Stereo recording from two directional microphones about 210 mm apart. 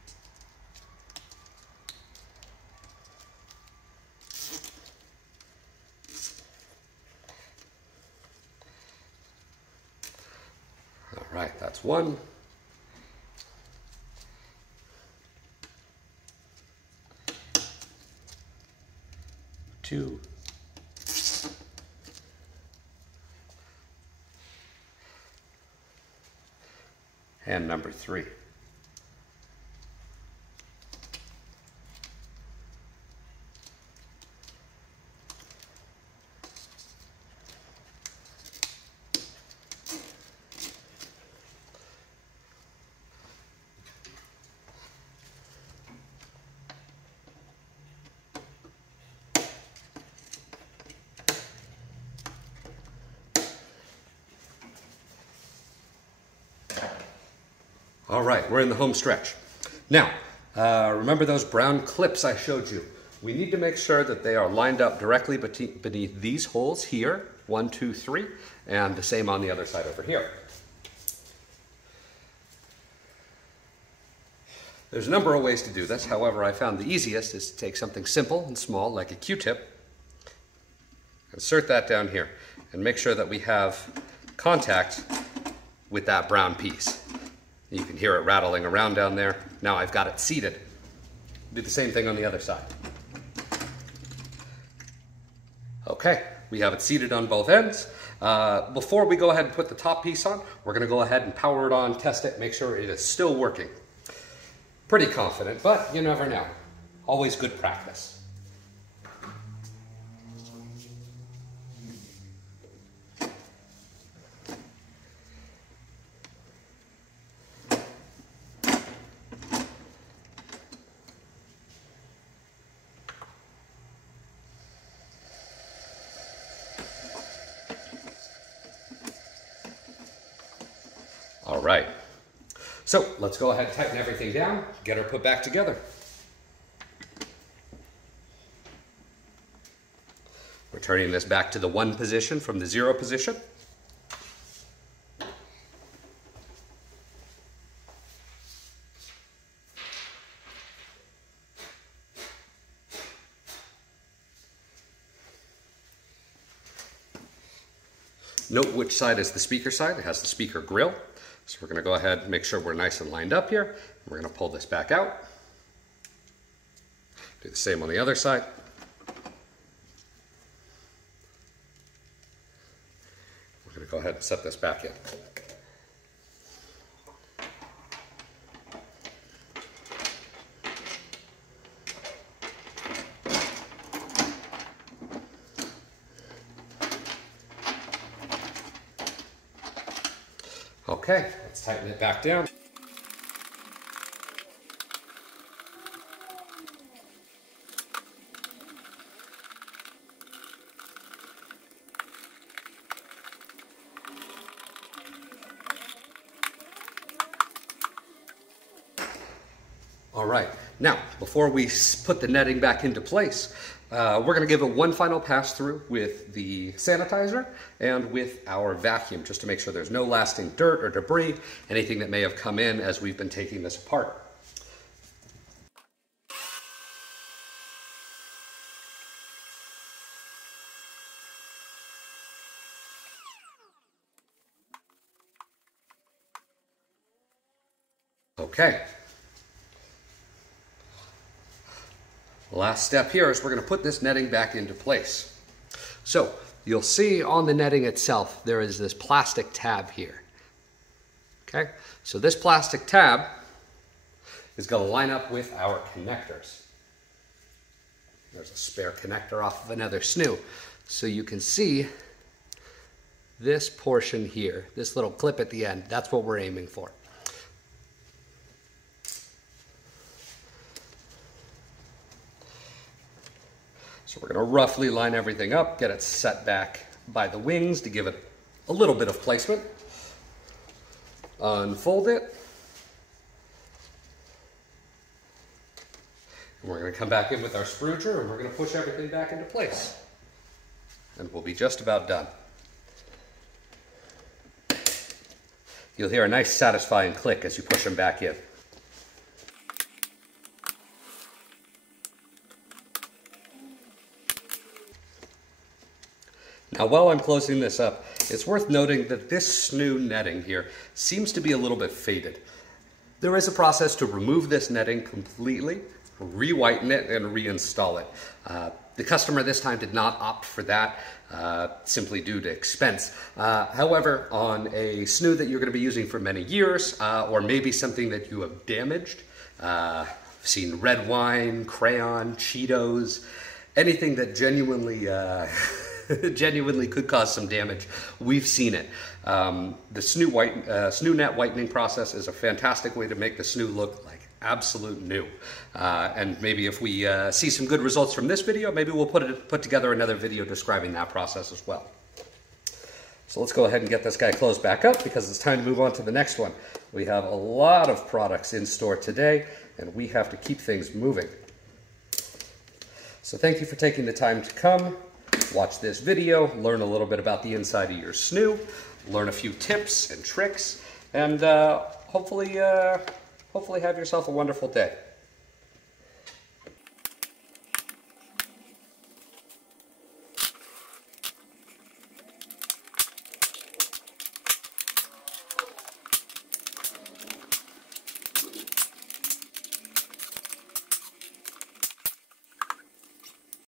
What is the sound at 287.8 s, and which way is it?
Speech, 30° left (ahead or behind).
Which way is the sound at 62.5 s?
20° left (ahead or behind).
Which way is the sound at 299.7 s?
Centre (ahead or behind).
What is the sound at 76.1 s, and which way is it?
Speech, 5° right (ahead or behind).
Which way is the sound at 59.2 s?
15° right (ahead or behind).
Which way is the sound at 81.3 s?
Centre (ahead or behind).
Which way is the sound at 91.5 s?
15° left (ahead or behind).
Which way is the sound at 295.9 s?
5° left (ahead or behind).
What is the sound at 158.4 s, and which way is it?
Speech, 10° left (ahead or behind).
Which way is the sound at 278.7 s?
10° left (ahead or behind).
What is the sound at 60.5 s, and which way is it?
Speech, 15° right (ahead or behind).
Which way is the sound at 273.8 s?
5° left (ahead or behind).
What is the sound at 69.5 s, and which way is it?
Speech, 15° left (ahead or behind).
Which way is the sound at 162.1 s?
Centre (ahead or behind).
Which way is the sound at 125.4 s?
10° right (ahead or behind).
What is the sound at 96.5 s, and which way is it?
Speech, 5° right (ahead or behind).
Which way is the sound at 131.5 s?
5° right (ahead or behind).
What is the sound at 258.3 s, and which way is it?
Speech, 20° left (ahead or behind).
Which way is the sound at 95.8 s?
15° left (ahead or behind).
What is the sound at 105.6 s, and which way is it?
Speech, 25° left (ahead or behind).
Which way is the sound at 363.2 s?
15° left (ahead or behind).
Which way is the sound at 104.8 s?
10° left (ahead or behind).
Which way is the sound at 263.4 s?
Centre (ahead or behind).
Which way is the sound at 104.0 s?
10° left (ahead or behind).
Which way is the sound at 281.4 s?
20° left (ahead or behind).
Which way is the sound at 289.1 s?
45° left (ahead or behind).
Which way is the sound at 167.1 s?
Centre (ahead or behind).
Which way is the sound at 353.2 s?
10° left (ahead or behind).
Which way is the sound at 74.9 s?
15° left (ahead or behind).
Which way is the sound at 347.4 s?
Centre (ahead or behind).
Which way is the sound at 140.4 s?
15° left (ahead or behind).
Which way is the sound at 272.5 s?
5° left (ahead or behind).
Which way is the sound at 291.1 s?
10° left (ahead or behind).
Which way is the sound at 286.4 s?
Centre (ahead or behind).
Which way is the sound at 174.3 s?
10° left (ahead or behind).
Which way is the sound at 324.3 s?
15° left (ahead or behind).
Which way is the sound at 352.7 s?
10° left (ahead or behind).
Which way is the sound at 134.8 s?
40° left (ahead or behind).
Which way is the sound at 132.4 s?
10° left (ahead or behind).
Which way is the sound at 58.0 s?
10° left (ahead or behind).